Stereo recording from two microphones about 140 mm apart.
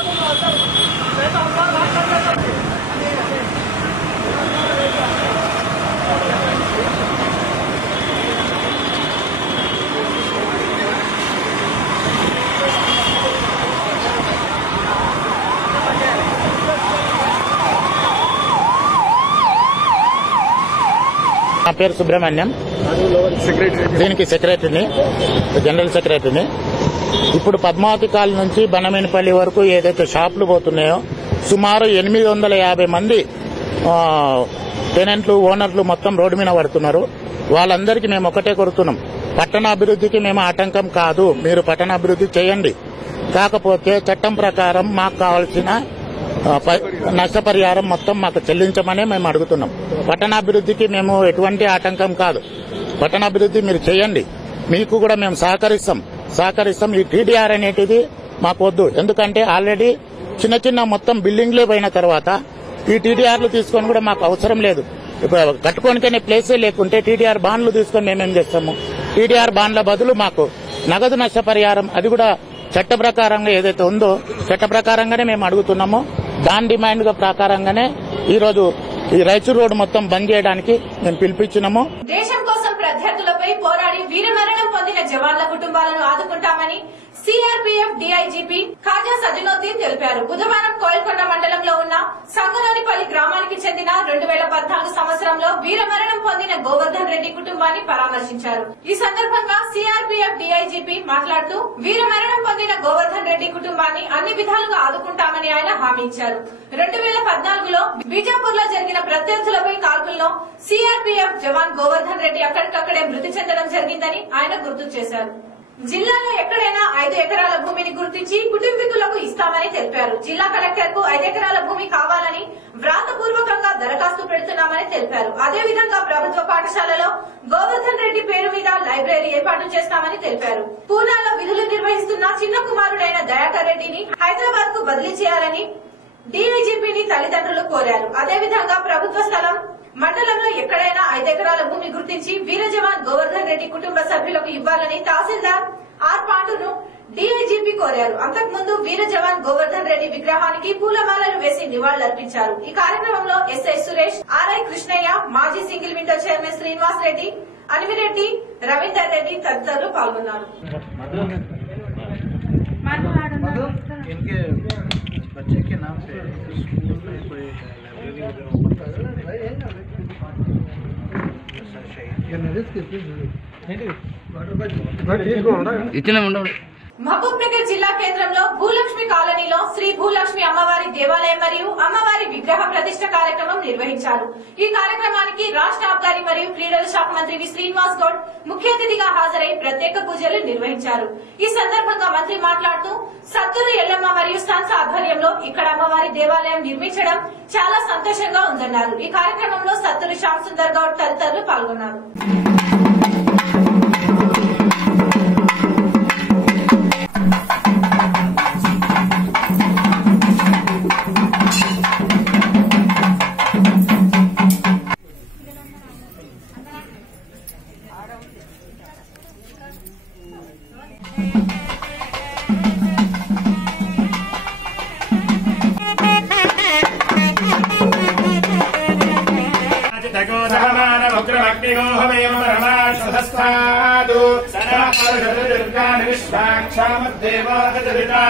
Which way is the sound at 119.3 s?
15° right (ahead or behind).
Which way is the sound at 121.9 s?
20° right (ahead or behind).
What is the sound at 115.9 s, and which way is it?
A woman's voice, 15° right (ahead or behind).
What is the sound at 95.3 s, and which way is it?
A woman's voice, 15° right (ahead or behind).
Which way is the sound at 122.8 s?
15° right (ahead or behind).